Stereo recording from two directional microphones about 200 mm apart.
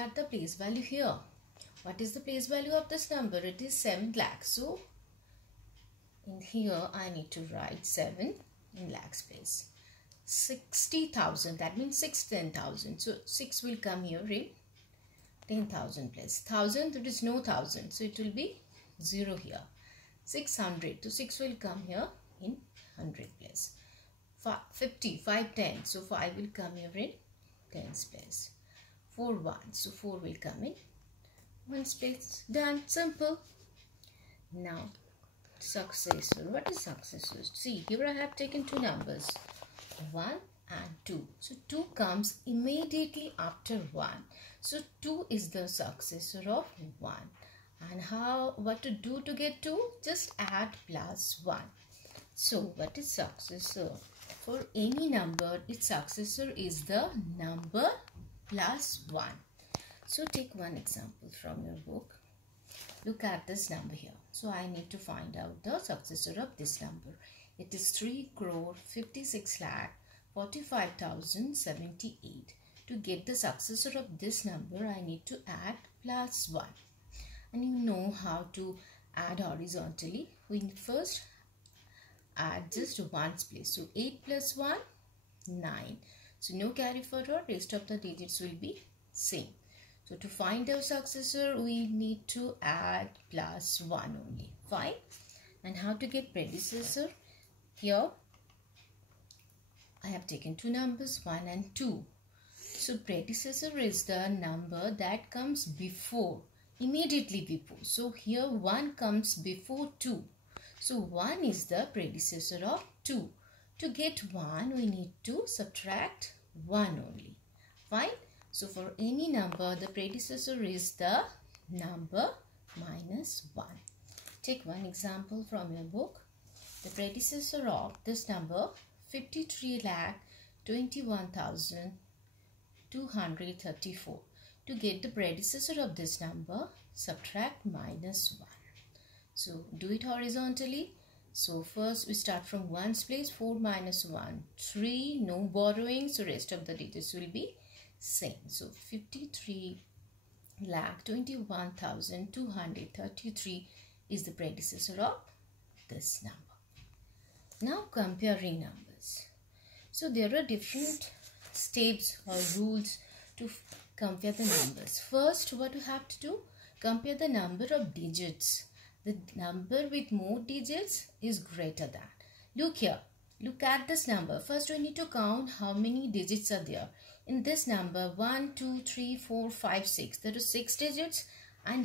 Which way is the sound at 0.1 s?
45° left (ahead or behind).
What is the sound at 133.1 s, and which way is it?
Speech, 40° left (ahead or behind).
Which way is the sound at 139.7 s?
45° left (ahead or behind).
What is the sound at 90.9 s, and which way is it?
A woman's voice, 45° left (ahead or behind).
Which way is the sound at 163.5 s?
45° left (ahead or behind).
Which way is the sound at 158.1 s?
45° left (ahead or behind).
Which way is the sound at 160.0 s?
45° left (ahead or behind).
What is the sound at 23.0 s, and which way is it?
Speech, 50° left (ahead or behind).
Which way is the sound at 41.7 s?
45° left (ahead or behind).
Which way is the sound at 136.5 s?
40° left (ahead or behind).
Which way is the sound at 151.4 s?
45° left (ahead or behind).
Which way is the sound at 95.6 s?
55° left (ahead or behind).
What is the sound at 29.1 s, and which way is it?
Speech, 50° left (ahead or behind).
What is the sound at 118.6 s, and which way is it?
A woman's voice, 45° left (ahead or behind).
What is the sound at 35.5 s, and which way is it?
Speech, 55° left (ahead or behind).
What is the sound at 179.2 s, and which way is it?
Speech, 40° left (ahead or behind).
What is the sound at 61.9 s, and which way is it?
Speech, 35° left (ahead or behind).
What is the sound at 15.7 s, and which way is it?
A woman's voice, 45° left (ahead or behind).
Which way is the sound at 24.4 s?
50° left (ahead or behind).